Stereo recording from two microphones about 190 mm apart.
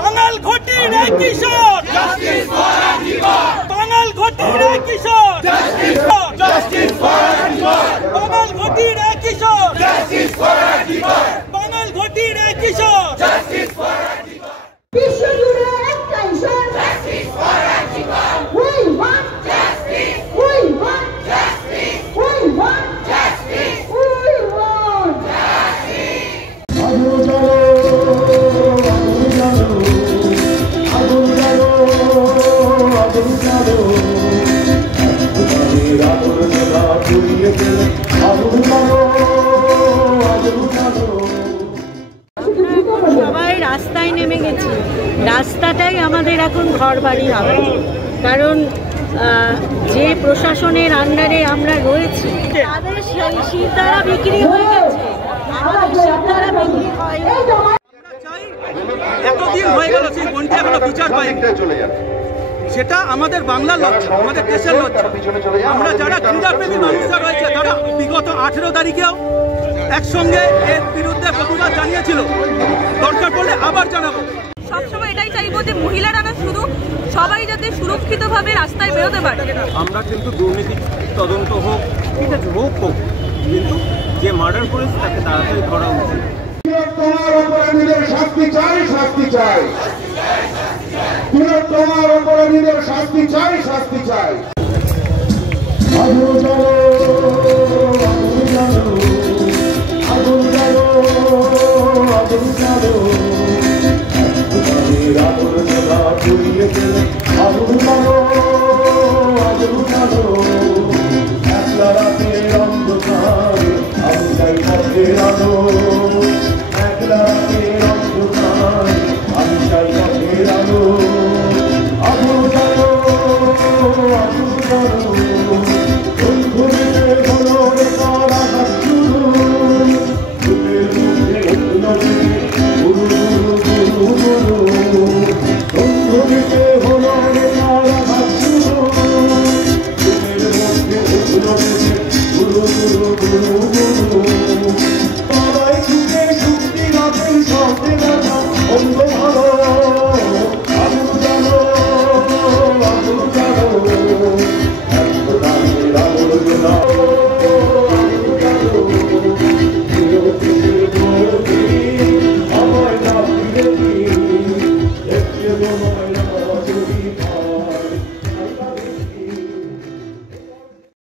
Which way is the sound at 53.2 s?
5° left (ahead or behind).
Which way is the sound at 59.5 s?
50° left (ahead or behind).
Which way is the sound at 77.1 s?
5° left (ahead or behind).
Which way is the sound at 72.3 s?
40° left (ahead or behind).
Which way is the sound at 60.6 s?
5° left (ahead or behind).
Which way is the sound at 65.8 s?
10° left (ahead or behind).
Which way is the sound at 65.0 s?
45° left (ahead or behind).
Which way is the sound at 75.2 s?
5° left (ahead or behind).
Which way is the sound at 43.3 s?
5° left (ahead or behind).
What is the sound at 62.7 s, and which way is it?
Speech, 5° left (ahead or behind).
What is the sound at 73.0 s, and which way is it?
A man's voice, 5° left (ahead or behind).